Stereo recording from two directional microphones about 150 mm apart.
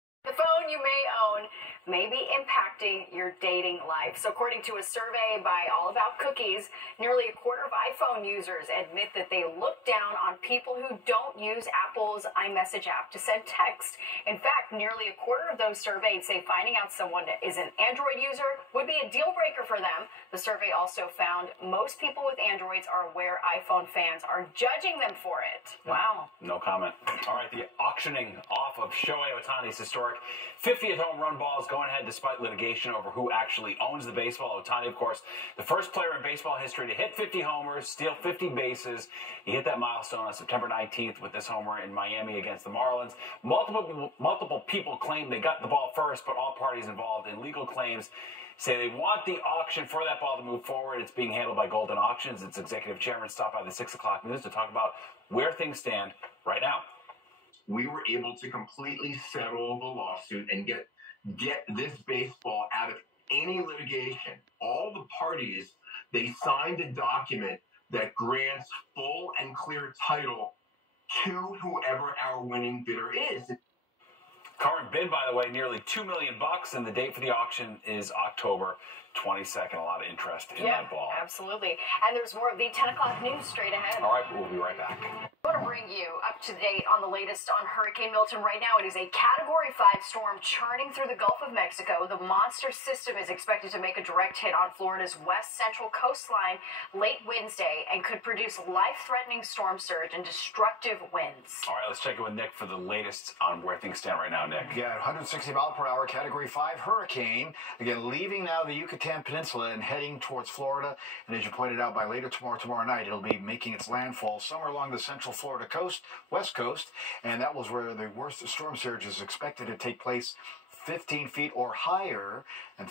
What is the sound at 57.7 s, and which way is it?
A man's voice, 20° left (ahead or behind).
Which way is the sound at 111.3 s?
15° left (ahead or behind).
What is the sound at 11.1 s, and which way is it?
A woman's voice, 15° left (ahead or behind).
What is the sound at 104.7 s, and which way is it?
A man's voice, 20° left (ahead or behind).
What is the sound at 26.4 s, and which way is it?
A man's voice, 15° left (ahead or behind).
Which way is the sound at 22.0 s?
15° left (ahead or behind).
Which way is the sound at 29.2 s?
20° left (ahead or behind).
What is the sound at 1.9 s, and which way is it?
A woman's voice, 15° left (ahead or behind).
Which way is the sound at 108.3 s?
20° left (ahead or behind).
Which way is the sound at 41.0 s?
20° left (ahead or behind).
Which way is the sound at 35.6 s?
15° left (ahead or behind).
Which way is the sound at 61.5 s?
20° left (ahead or behind).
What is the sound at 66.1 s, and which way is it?
Speech, 15° left (ahead or behind).